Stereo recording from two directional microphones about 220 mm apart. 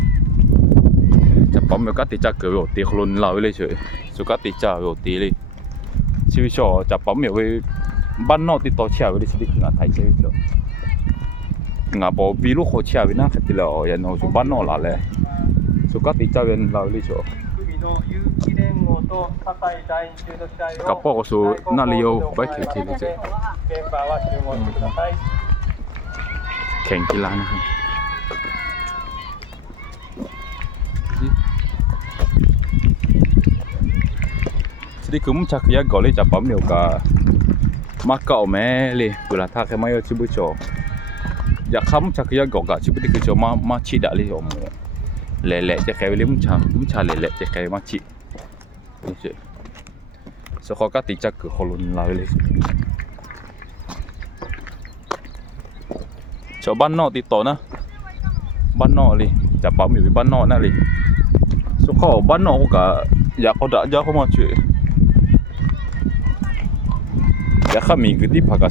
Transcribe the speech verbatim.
จะปั๊มอยู่กัดติดจากเกลือตีคนเราเลยเฉยสุกัดติดจากอยู่ตีเลยชีวิตชอจะปั๊มอยู่ไว้บ้านนอกติดต่อเชี่ยวเลยสิที่งานไทยเชียวงานพอวิลุขเชี่ยวนะติดแล้วยันเอาสุบ้านนอกละเลยสุกัดติดจากเป็นเราเลยเฉยกับพวกสูนั่นเลยอยู่ไปแข่งกีฬาเฉยแข่งกีฬานะครับที่คือมุชักยากก่อนเลยจะปั๊มเดียวกับมาเก่าแม่เลยเวลาท่าแค่ไม่เอาชิบุโจอยากข้ามมุชักยากก่อนกับชิบุที่คือโจมามาชีดอะไรอย่างเงี้ยเละๆจะแค่เวลิมุชักมุชักเละๆจะแค่มาชีนี่เจ้าสุขก็ติดจักคือคนรุ่นเราเลยชาวบ้านนอกติดต่อนะบ้านนอกเลยจะปั๊มอยู่บ้านนอกนั่นเลยสุขบ้านนอกก็อยากเขาด่าอยากเขามาช่วยอยากข้ามีคือที่พัก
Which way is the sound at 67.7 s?
10° left (ahead or behind).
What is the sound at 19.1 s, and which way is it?
Speech, 15° left (ahead or behind).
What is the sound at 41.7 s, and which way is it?
Speech, 5° left (ahead or behind).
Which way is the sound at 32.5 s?
30° left (ahead or behind).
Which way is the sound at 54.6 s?
Centre (ahead or behind).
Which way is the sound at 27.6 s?
45° left (ahead or behind).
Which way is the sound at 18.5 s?
45° left (ahead or behind).